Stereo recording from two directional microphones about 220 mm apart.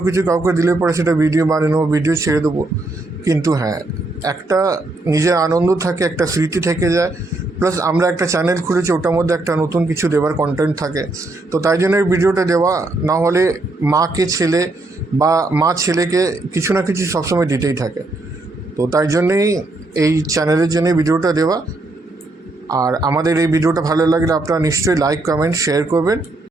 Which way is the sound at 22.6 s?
15° right (ahead or behind).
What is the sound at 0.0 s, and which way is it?
A man's voice, 15° right (ahead or behind).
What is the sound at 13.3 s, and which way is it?
A man's voice, 15° right (ahead or behind).